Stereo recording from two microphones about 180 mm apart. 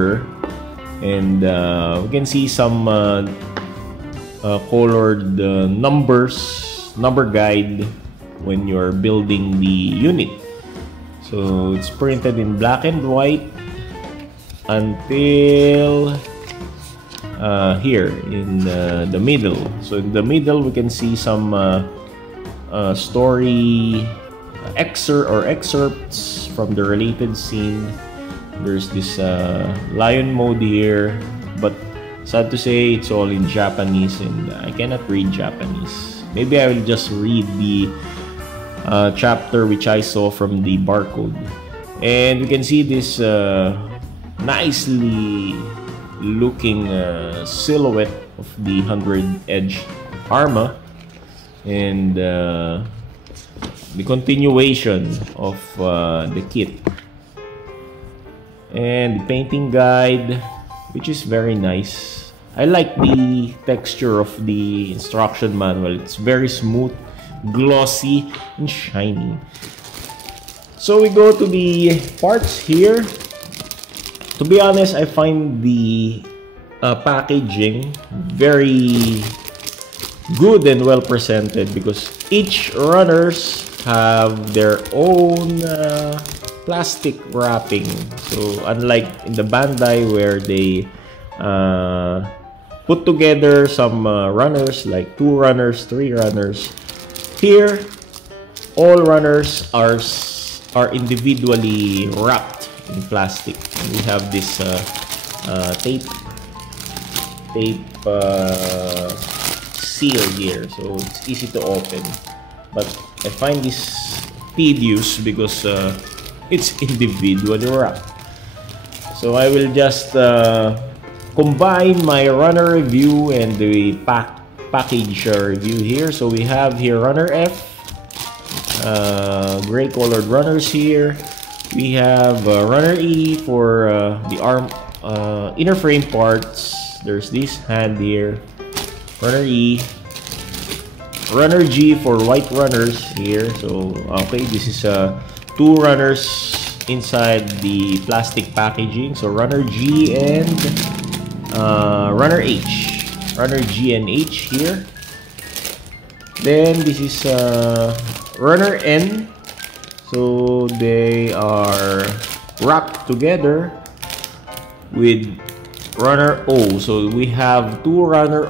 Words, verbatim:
and uh, we can see some uh, uh, colored uh, numbers, number guide when you're building the unit. So it's printed in black and white until uh, here in uh, the middle. So in the middle we can see some uh, uh, story excerpt or excerpts from the related scene. There's this uh, lion mode here, but sad to say it's all in Japanese and I cannot read Japanese. Maybe I will just read the uh, chapter which I saw from the barcode. And we can see this uh, nicely looking uh, silhouette of the hundred edge Arma, and uh, the continuation of uh, the kit, and the painting guide, which is very nice. I like the texture of the instruction manual. It's very smooth, glossy, and shiny. So we go to the parts here. To be honest, I find the uh, packaging very good and well presented, because each runners have their own uh, plastic wrapping. So unlike in the Bandai where they uh, put together some uh, runners, like two runners, three runners, here all runners are are individually wrapped in plastic. And we have this uh, uh, tape tape uh, seal here, so it's easy to open. But I find this tedious because uh, it's individually wrapped. So I will just uh, combine my runner review and the pack package uh, review here. So we have here runner F, uh, gray colored runners here. We have uh, runner E for uh, the arm uh, inner frame parts. There's this hand here, runner E. Runner G for white runners here. So okay, this is uh, two runners inside the plastic packaging. So runner G and uh, runner H. Runner G and H here. Then this is uh, runner N. So they are wrapped together with runner O. So we have two runner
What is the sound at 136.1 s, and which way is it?
Speech, 30° right (ahead or behind).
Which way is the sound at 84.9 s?
30° right (ahead or behind).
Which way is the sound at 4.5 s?
20° right (ahead or behind).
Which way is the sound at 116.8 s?
35° right (ahead or behind).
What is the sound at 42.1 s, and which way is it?
Speech, 15° right (ahead or behind).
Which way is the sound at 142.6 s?
Centre (ahead or behind).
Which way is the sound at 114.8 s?
50° right (ahead or behind).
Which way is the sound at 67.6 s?
45° right (ahead or behind).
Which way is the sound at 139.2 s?
40° right (ahead or behind).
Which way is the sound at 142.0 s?
15° right (ahead or behind).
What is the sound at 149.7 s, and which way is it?
Speech, 5° right (ahead or behind).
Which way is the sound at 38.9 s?
10° right (ahead or behind).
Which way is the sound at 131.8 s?
45° right (ahead or behind).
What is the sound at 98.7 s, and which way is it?
Music, 5° right (ahead or behind).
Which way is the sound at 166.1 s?
10° right (ahead or behind).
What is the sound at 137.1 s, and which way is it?
Speech, 15° right (ahead or behind).